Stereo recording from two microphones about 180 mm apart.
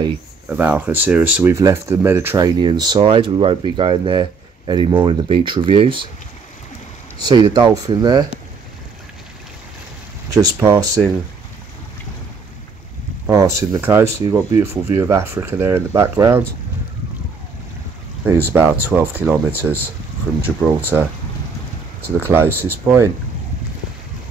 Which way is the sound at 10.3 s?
20° right (ahead or behind).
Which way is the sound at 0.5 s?
10° right (ahead or behind).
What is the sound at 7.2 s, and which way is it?
Speech, 25° right (ahead or behind).